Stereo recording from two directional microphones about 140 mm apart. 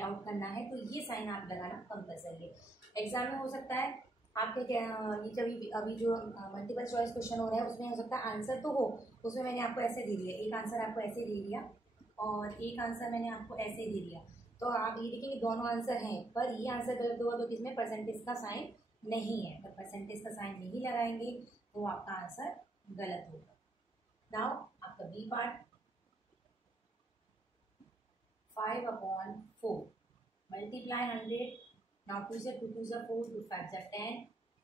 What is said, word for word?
Out करना है तो ये साइन आप लगाना कंपलसरी है। एग्जाम में हो सकता है आपके क्या ये जब अभी जो मल्टीपल चॉइस क्वेश्चन हो रहा है उसमें हो सकता है आंसर तो हो, उसमें मैंने आपको ऐसे दे दिया, एक आंसर आपको ऐसे दे दिया और एक आंसर मैंने आपको ऐसे दे दिया, तो आप ये देखेंगे दोनों आंसर हैं, पर ये आंसर गलत होगा तो किसमें परसेंटेज का साइन नहीं है, तो परसेंटेज का साइन नहीं लगाएंगे तो आपका आंसर गलत होगा। नाउ आपका B part, five upon four multiply hundred, now to से टू टू से फोर, टू फाइव से टेन,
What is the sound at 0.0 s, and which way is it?
A woman's voice, 20° left (ahead or behind).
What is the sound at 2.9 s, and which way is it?
A woman's voice, 20° left (ahead or behind).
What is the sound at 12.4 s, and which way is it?
A woman's voice, 15° left (ahead or behind).